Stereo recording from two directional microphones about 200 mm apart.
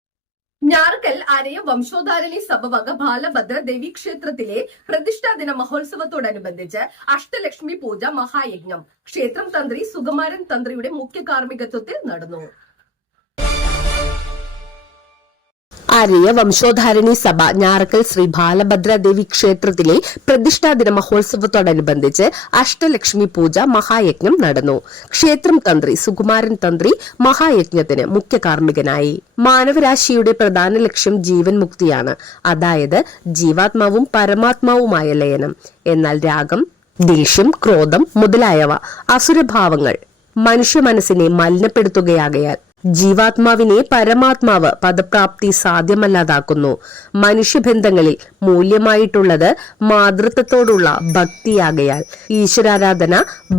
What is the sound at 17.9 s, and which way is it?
Speech, 20° left (ahead or behind).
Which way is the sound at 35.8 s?
15° left (ahead or behind).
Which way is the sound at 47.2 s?
10° left (ahead or behind).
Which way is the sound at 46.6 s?
Centre (ahead or behind).